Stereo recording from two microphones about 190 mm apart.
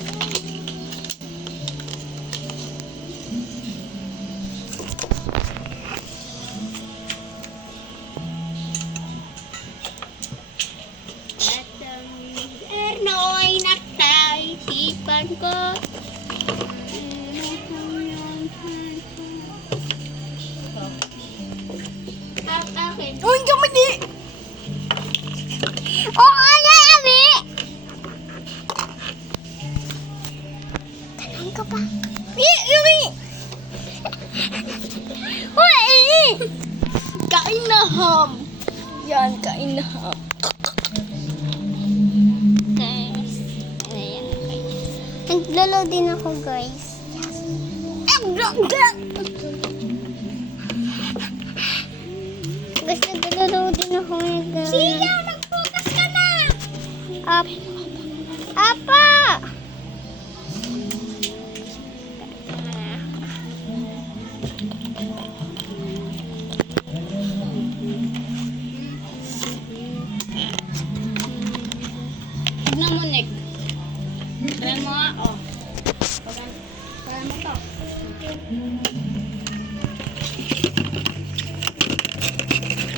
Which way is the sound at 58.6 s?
10° left (ahead or behind).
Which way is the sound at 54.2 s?
10° left (ahead or behind).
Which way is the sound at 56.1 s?
45° right (ahead or behind).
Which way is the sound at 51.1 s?
10° left (ahead or behind).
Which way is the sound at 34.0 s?
10° left (ahead or behind).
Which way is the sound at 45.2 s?
20° left (ahead or behind).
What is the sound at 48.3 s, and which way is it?
Speech, 15° right (ahead or behind).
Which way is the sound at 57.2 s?
10° left (ahead or behind).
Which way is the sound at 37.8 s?
15° right (ahead or behind).